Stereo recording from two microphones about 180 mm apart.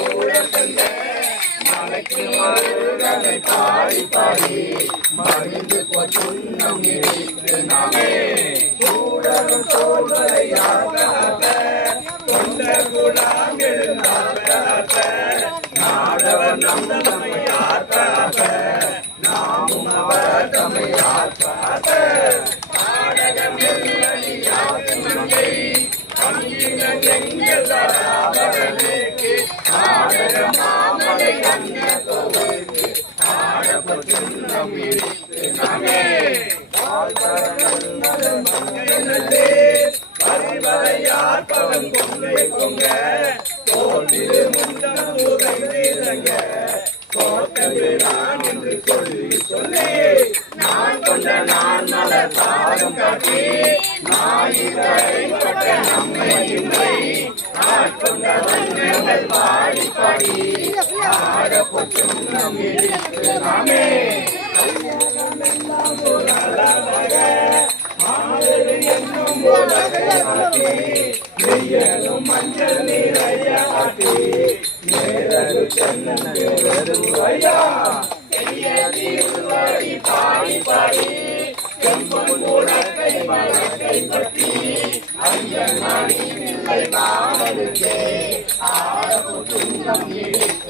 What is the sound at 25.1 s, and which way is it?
Music, 70° left (ahead or behind).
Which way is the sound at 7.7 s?
60° left (ahead or behind).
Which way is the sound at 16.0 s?
65° left (ahead or behind).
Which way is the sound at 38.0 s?
65° left (ahead or behind).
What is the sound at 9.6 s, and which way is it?
Music, 60° left (ahead or behind).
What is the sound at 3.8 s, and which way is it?
Music, 65° left (ahead or behind).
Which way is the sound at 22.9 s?
70° left (ahead or behind).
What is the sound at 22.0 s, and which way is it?
Music, 70° left (ahead or behind).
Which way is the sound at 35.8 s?
70° left (ahead or behind).